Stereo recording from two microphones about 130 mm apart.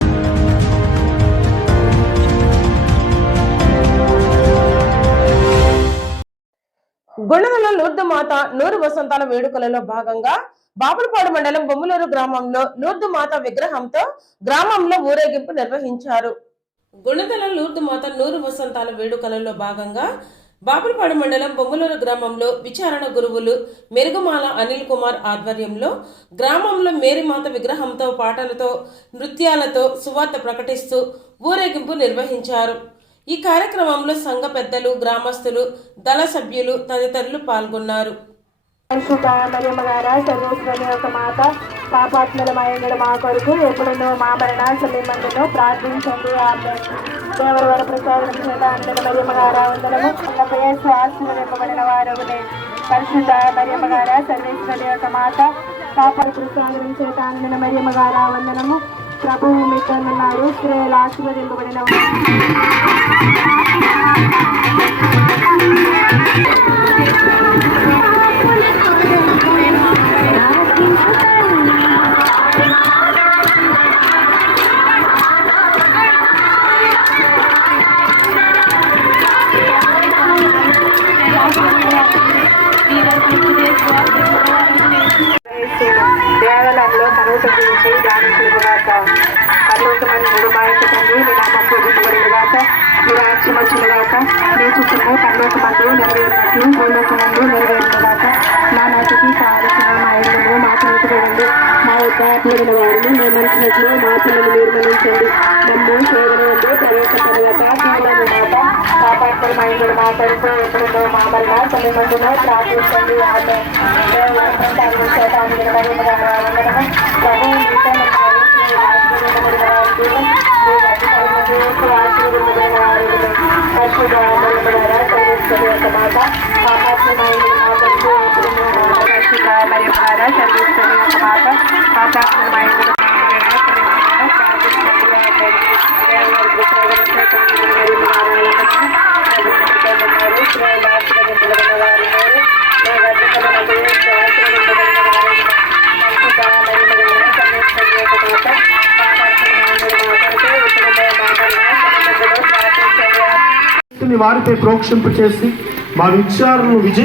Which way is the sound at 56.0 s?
15° left (ahead or behind).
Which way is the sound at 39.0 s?
25° left (ahead or behind).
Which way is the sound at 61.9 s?
5° left (ahead or behind).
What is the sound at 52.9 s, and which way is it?
Music, 10° left (ahead or behind).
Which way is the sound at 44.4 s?
5° left (ahead or behind).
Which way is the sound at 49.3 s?
25° left (ahead or behind).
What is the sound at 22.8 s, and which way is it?
A woman's voice, 40° left (ahead or behind).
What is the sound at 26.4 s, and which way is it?
A woman's voice, 40° left (ahead or behind).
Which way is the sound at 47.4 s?
25° left (ahead or behind).